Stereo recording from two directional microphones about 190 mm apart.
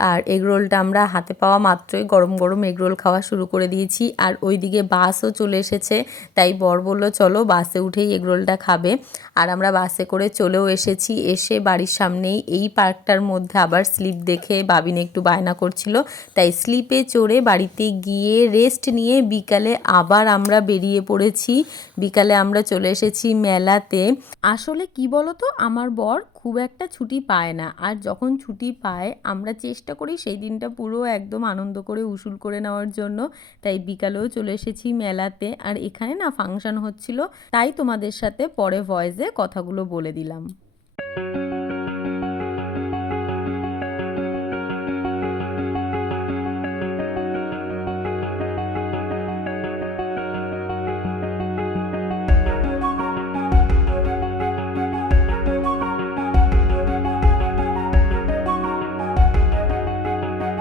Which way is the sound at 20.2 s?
20° left (ahead or behind).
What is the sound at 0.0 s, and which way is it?
A woman's voice, 15° left (ahead or behind).